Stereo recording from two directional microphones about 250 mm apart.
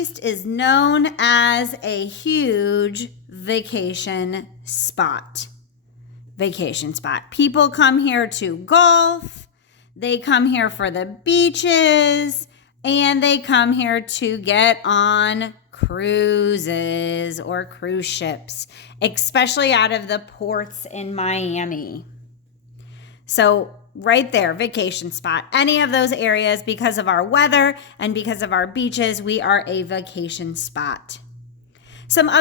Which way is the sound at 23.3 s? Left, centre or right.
Left.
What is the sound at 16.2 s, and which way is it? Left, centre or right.
A woman's voice, left.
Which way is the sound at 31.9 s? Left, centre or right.
Left.